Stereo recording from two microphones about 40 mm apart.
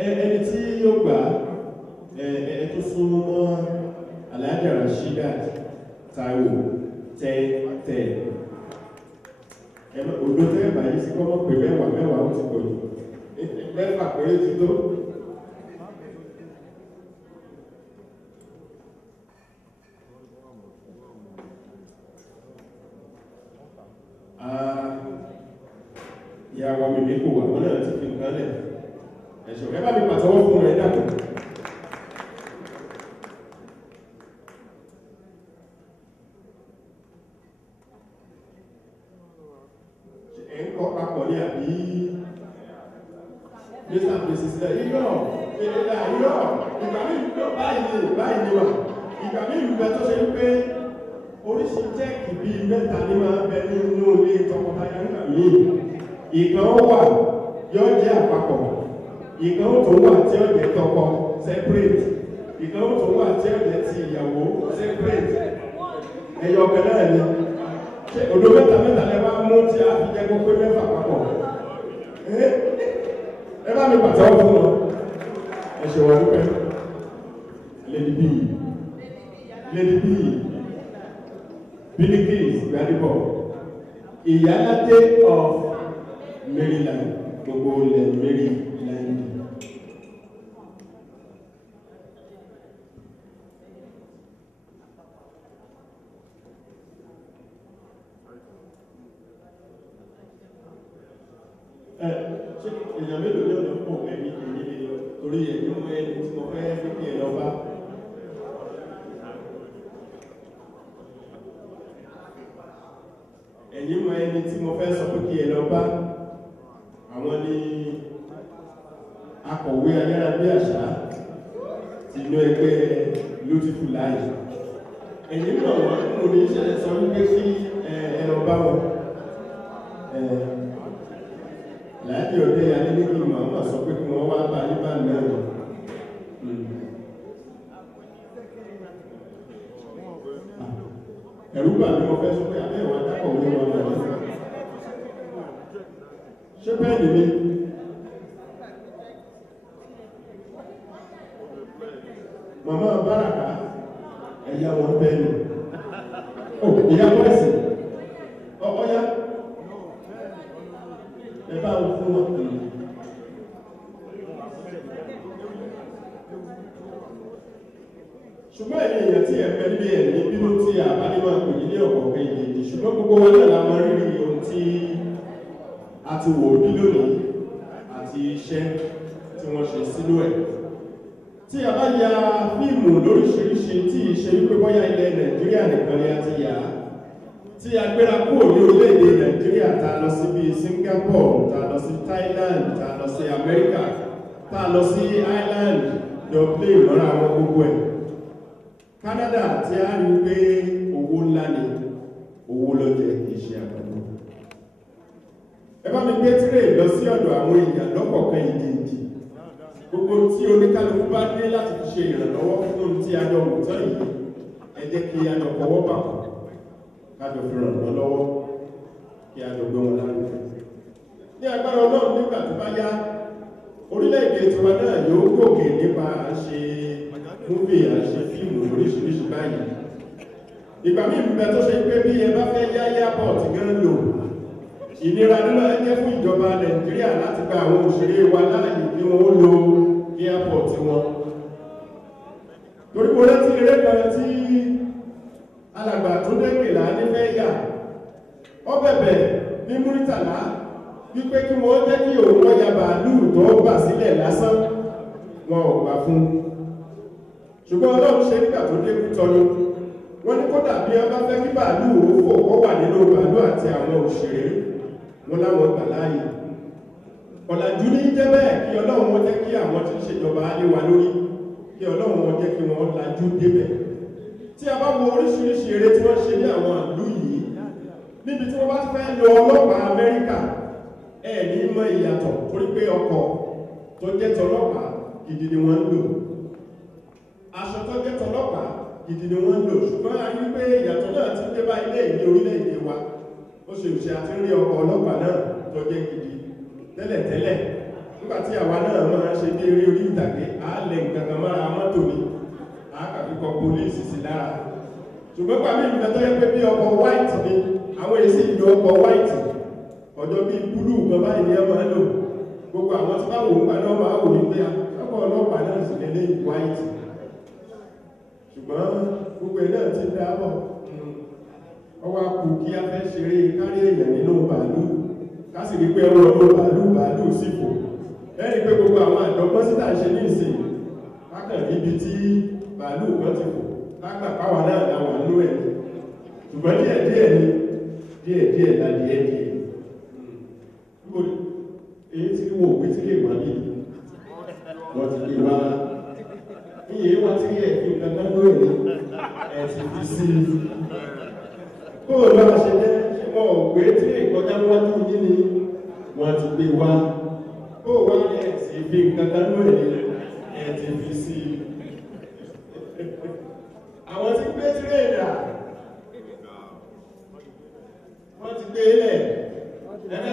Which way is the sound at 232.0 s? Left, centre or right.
Left.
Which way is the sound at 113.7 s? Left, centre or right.
Centre.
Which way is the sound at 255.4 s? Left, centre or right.
Centre.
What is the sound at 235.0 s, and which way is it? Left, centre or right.
A man's voice, centre.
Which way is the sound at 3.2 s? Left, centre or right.
Centre.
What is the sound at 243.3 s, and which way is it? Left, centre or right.
A man's voice, centre.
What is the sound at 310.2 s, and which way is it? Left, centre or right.
A man's voice, left.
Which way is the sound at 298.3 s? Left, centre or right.
Centre.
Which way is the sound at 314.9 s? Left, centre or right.
Left.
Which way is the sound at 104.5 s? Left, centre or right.
Centre.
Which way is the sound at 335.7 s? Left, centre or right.
Centre.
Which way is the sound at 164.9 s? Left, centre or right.
Right.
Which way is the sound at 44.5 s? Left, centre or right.
Centre.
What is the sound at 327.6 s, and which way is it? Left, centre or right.
A man's voice, centre.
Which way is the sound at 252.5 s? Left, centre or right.
Left.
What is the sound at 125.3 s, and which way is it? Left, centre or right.
A man's voice, centre.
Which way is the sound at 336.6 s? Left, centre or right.
Centre.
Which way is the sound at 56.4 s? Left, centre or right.
Centre.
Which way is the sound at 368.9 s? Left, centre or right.
Centre.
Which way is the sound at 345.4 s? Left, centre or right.
Centre.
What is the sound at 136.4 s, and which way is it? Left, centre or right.
A man's voice, centre.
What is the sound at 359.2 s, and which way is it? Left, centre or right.
Speech, left.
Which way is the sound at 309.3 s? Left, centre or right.
Centre.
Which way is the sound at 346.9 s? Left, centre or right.
Left.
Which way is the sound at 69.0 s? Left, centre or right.
Centre.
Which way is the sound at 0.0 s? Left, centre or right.
Centre.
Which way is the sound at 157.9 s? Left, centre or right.
Centre.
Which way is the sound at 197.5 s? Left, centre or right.
Centre.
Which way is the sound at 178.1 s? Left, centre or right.
Centre.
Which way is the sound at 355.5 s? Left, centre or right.
Centre.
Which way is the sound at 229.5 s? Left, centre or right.
Centre.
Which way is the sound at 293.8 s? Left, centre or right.
Centre.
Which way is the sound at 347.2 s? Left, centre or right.
Left.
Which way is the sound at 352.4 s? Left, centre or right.
Left.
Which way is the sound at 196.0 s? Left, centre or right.
Centre.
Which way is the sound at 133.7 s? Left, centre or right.
Centre.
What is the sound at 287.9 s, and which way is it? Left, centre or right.
Speech, centre.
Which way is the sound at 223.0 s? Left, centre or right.
Centre.